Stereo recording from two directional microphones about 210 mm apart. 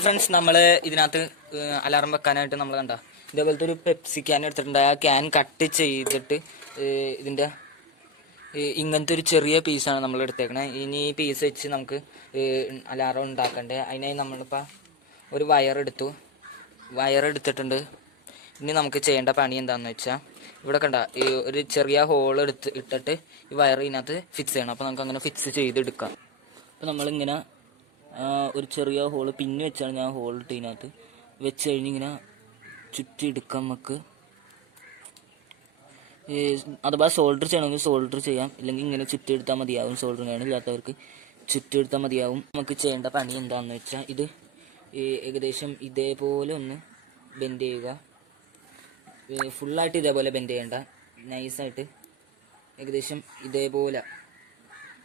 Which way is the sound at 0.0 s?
35° left (ahead or behind).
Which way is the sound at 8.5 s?
45° left (ahead or behind).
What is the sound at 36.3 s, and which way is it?
Speech, 35° right (ahead or behind).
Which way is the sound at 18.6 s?
45° left (ahead or behind).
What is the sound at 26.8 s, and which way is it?
Speech, 30° right (ahead or behind).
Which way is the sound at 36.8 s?
35° right (ahead or behind).